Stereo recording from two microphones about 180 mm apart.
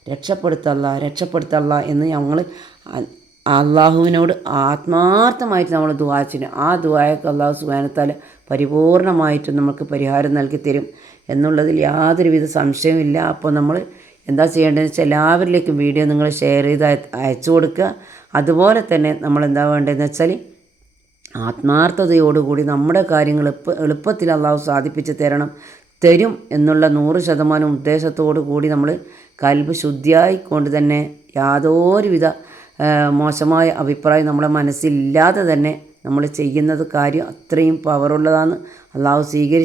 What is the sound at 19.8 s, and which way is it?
Speech, 15° right (ahead or behind).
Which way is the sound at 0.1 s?
25° right (ahead or behind).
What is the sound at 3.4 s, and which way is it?
Speech, 30° right (ahead or behind).